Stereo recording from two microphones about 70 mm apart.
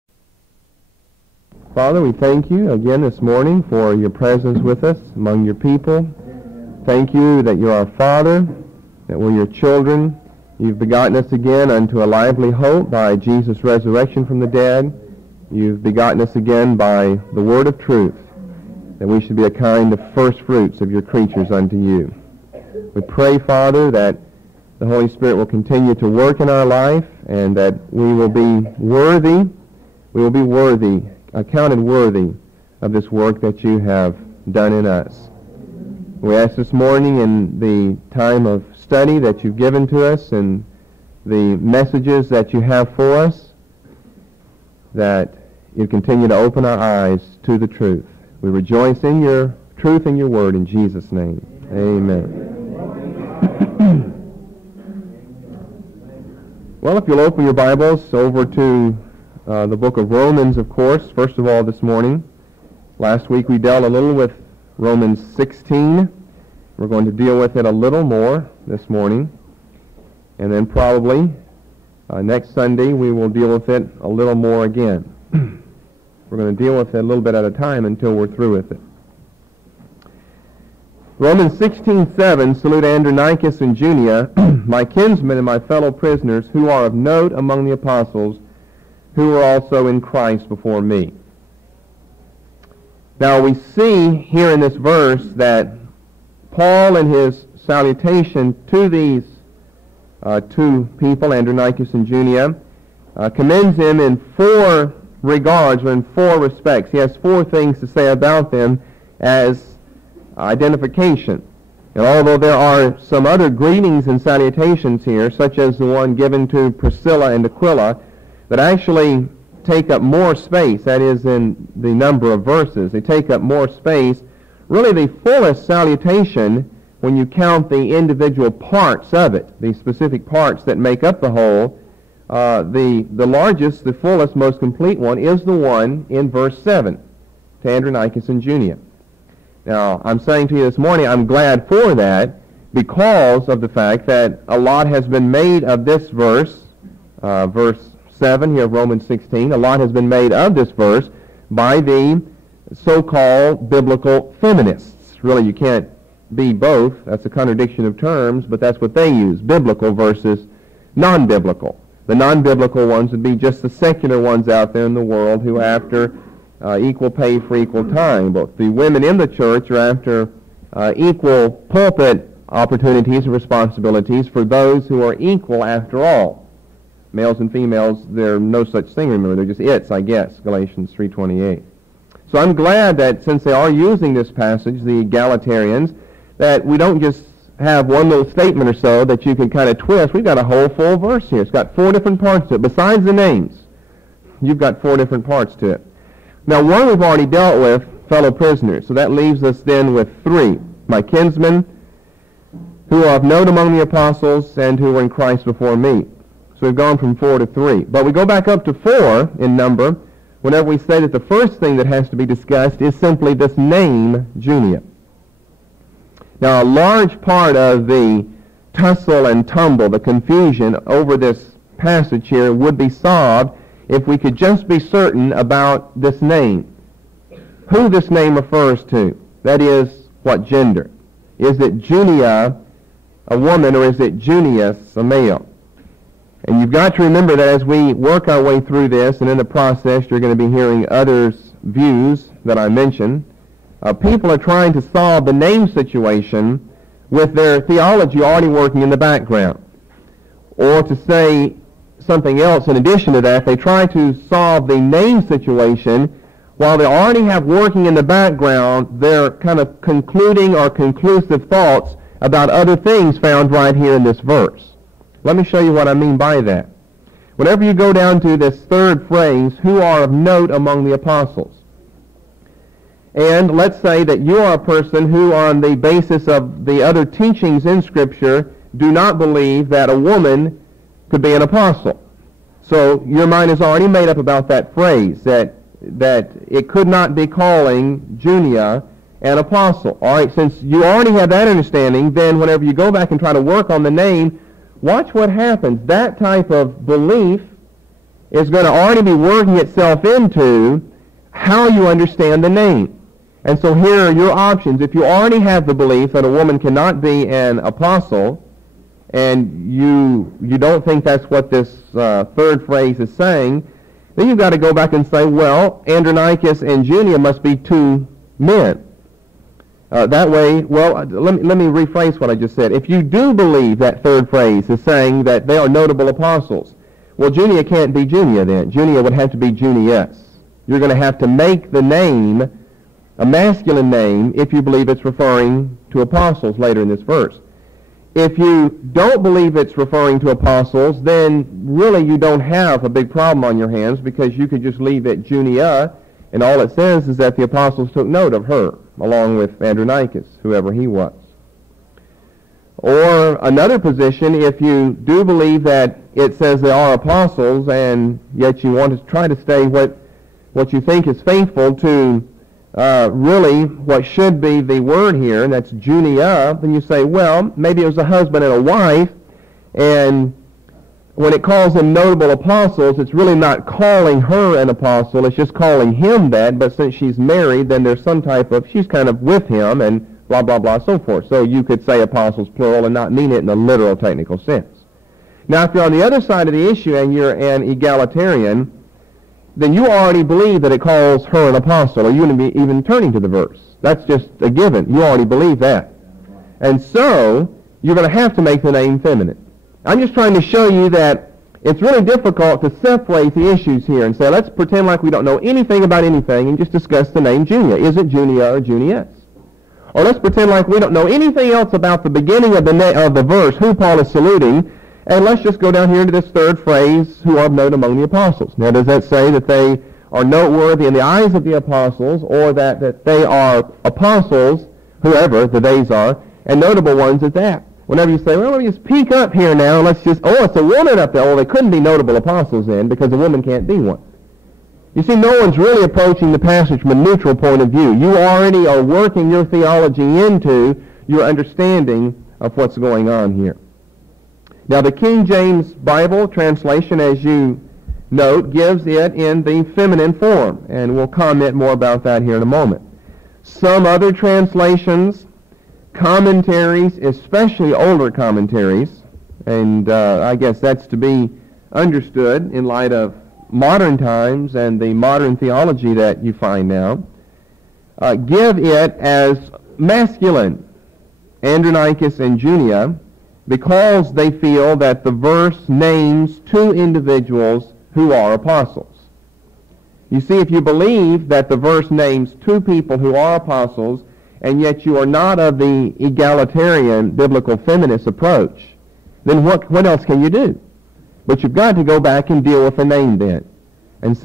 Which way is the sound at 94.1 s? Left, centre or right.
Right.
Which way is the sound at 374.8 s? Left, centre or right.
Right.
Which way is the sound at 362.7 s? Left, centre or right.
Right.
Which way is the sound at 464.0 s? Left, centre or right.
Right.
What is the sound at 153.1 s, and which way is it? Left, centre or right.
A man's voice, right.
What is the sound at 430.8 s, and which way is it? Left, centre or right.
A man's voice, right.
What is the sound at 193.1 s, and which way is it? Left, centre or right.
A man's voice, right.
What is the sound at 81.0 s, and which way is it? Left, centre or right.
A man's voice, right.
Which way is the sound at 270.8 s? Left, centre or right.
Right.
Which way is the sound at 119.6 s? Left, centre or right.
Right.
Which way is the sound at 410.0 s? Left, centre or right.
Right.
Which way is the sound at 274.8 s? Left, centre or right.
Right.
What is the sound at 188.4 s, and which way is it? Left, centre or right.
A man's voice, right.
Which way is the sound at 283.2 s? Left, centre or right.
Right.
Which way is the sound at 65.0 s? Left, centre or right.
Right.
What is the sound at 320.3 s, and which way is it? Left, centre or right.
A man's voice, right.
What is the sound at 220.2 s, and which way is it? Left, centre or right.
A man's voice, right.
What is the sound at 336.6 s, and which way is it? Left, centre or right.
A man's voice, right.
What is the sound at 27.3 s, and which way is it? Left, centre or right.
A man's voice, right.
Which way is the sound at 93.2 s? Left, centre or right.
Right.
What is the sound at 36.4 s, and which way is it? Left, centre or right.
A man's voice, right.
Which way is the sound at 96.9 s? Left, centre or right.
Right.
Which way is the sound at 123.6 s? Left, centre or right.
Right.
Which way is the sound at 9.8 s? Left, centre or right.
Right.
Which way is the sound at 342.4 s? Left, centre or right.
Right.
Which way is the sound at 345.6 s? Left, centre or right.
Right.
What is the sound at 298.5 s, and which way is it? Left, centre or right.
A man's voice, right.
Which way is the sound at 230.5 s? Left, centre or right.
Right.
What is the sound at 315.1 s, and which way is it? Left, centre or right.
A man's voice, right.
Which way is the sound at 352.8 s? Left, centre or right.
Right.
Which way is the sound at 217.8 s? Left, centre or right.
Right.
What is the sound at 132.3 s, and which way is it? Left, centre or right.
A man's voice, right.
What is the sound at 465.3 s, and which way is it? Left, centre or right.
A man's voice, right.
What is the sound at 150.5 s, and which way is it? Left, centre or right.
A man's voice, right.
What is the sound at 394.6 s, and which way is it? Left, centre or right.
A man's voice, right.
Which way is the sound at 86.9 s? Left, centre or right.
Right.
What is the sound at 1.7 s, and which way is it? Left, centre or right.
A man's voice, right.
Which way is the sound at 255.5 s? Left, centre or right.
Right.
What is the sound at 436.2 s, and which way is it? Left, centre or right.
A man's voice, right.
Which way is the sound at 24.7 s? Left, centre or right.
Right.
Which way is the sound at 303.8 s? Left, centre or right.
Right.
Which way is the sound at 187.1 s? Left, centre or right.
Right.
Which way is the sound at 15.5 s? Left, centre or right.
Right.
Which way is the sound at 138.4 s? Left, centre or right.
Right.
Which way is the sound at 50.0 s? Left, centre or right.
Right.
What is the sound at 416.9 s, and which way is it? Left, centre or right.
A man's voice, right.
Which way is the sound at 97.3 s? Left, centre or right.
Right.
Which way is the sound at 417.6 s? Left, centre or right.
Right.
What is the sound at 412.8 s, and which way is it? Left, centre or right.
A man's voice, right.